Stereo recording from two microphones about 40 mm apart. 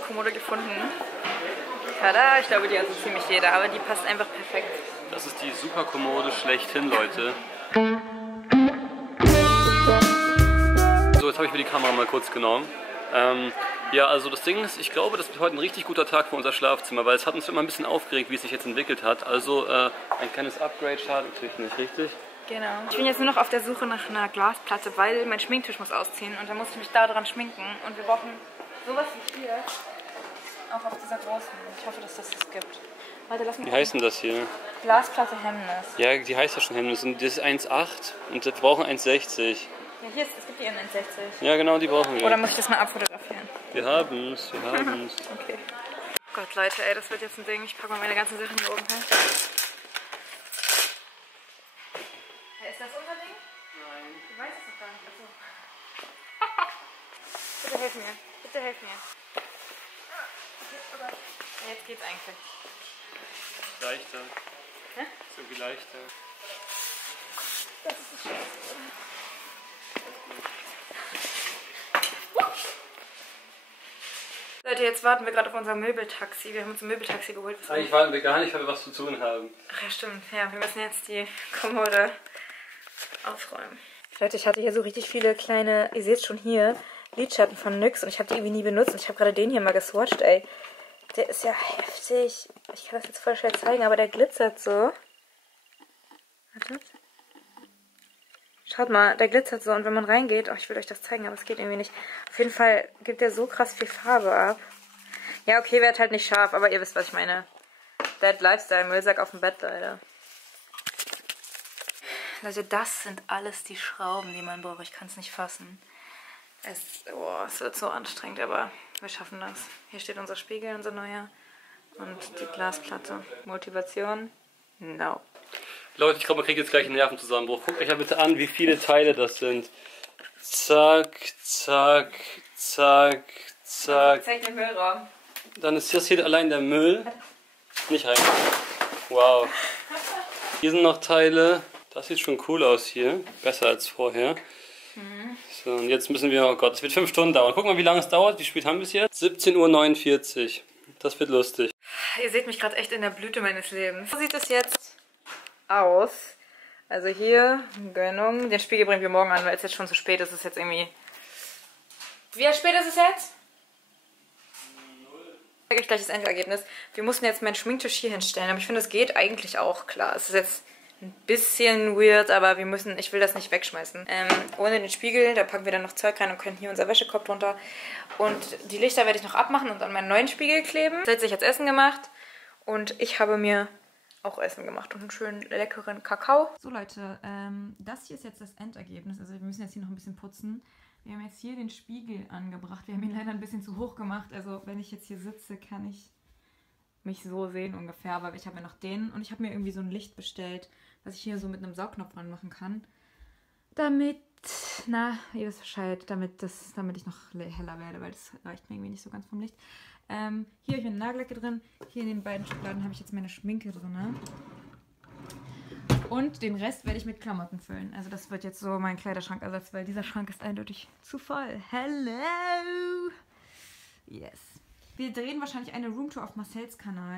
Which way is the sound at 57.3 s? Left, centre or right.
Left.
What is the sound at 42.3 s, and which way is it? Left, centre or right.
A woman's voice, left.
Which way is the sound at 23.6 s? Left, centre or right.
Centre.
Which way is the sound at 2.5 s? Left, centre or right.
Centre.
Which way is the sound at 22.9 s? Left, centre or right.
Left.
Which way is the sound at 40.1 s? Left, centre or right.
Left.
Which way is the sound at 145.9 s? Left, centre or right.
Centre.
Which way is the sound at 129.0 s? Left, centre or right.
Left.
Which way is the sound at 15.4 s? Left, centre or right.
Centre.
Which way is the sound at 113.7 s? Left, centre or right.
Centre.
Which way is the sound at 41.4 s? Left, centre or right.
Centre.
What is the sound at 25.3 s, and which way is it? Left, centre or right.
Speech, left.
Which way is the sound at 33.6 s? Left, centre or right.
Centre.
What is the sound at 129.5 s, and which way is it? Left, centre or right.
Speech, centre.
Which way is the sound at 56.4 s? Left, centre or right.
Centre.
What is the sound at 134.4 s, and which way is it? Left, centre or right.
Speech, left.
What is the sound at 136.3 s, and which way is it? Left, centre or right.
Speech, centre.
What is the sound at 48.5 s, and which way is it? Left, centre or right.
Speech, right.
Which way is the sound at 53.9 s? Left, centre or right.
Centre.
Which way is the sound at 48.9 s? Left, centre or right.
Right.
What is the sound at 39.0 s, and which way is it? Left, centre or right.
Speech, centre.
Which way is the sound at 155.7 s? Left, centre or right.
Centre.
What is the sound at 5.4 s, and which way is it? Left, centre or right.
Speech, centre.